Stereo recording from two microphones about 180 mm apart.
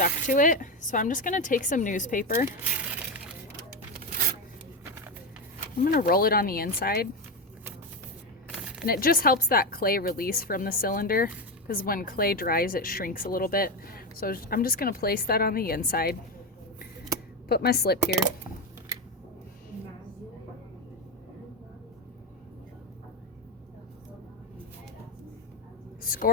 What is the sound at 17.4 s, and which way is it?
Speech, 60° left (ahead or behind).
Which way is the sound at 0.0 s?
45° left (ahead or behind).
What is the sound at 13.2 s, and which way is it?
Speech, 55° left (ahead or behind).